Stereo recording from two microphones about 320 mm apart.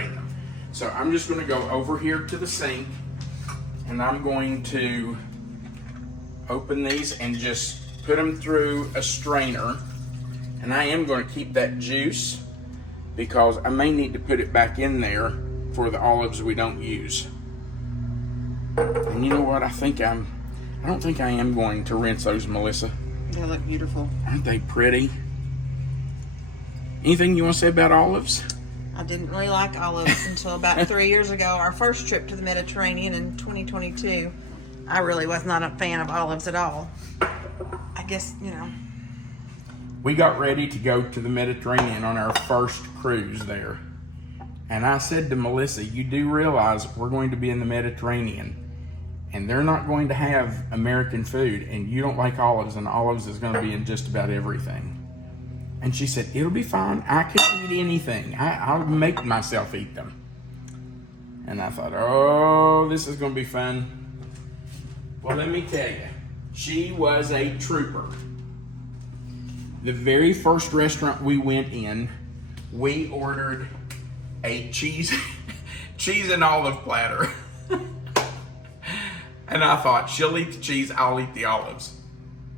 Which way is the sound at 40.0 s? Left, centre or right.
Centre.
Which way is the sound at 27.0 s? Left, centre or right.
Left.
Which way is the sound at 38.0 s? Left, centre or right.
Centre.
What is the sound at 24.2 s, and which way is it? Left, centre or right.
Speech, left.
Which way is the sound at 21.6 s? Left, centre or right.
Centre.